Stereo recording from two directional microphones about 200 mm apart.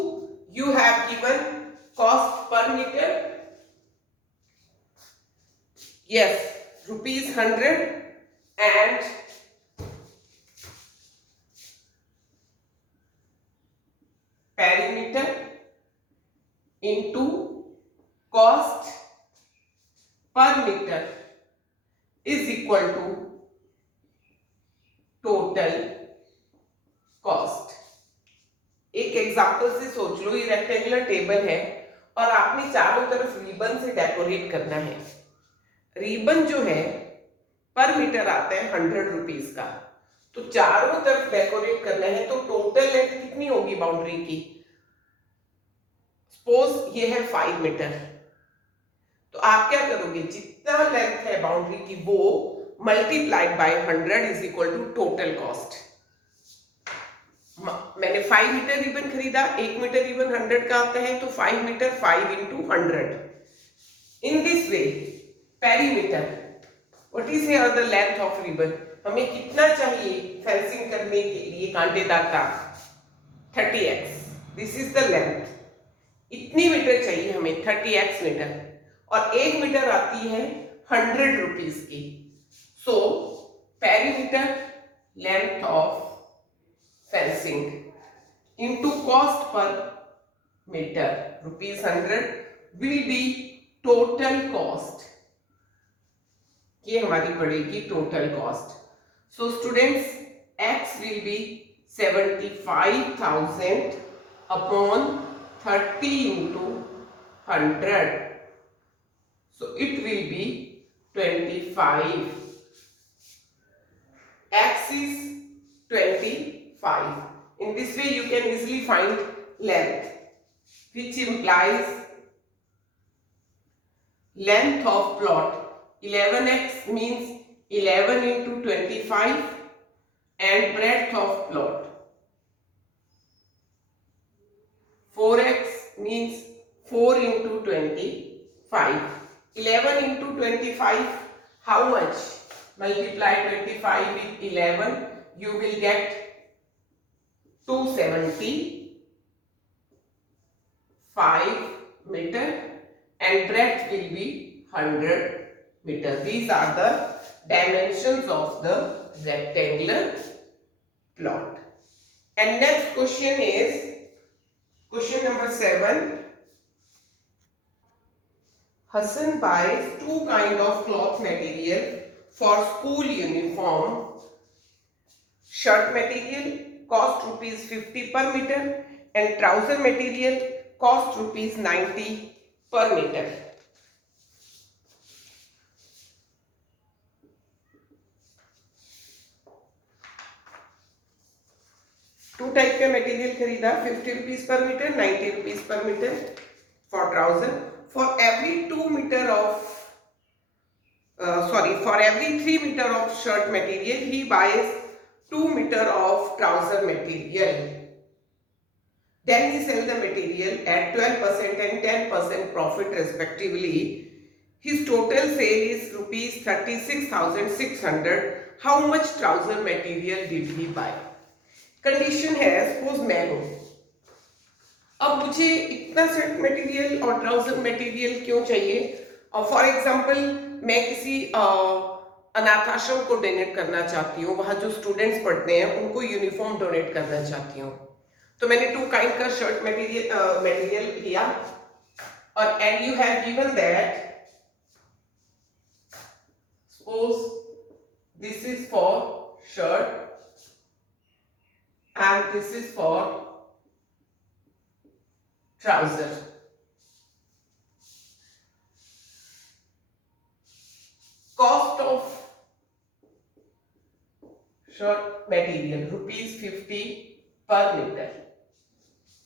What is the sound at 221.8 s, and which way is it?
Speech, 15° left (ahead or behind).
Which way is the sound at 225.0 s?
20° left (ahead or behind).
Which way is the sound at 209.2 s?
15° left (ahead or behind).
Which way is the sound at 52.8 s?
Centre (ahead or behind).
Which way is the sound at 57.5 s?
10° left (ahead or behind).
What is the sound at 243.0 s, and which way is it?
Speech, 10° left (ahead or behind).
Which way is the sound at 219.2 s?
5° left (ahead or behind).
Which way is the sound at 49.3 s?
Centre (ahead or behind).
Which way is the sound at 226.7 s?
5° left (ahead or behind).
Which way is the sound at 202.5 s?
5° left (ahead or behind).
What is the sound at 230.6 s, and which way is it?
A man's voice, centre (ahead or behind).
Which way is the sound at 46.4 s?
Centre (ahead or behind).